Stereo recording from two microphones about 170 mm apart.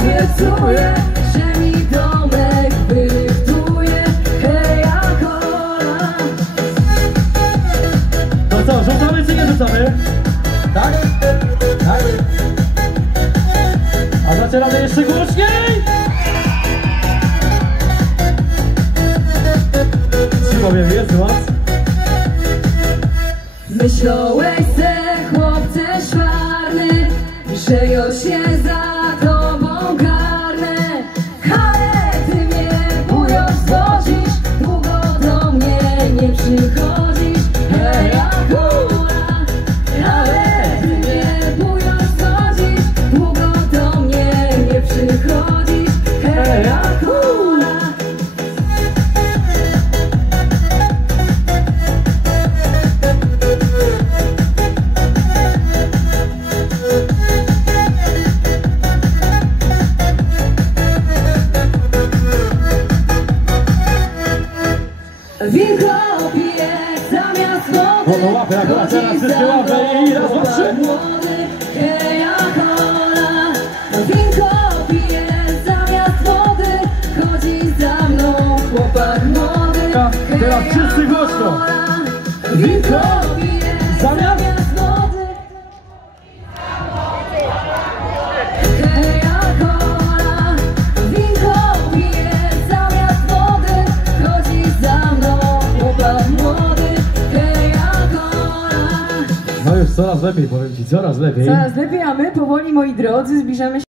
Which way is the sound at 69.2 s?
40° left (ahead or behind).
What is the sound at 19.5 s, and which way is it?
Music, 30° left (ahead or behind).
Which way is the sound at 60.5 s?
35° left (ahead or behind).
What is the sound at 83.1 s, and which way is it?
Music, 30° left (ahead or behind).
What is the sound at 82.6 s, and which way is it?
Music, 30° left (ahead or behind).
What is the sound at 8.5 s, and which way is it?
Music, 30° left (ahead or behind).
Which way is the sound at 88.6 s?
30° left (ahead or behind).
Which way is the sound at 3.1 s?
30° left (ahead or behind).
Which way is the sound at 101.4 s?
25° left (ahead or behind).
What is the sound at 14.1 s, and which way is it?
Music, 35° left (ahead or behind).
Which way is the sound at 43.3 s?
35° left (ahead or behind).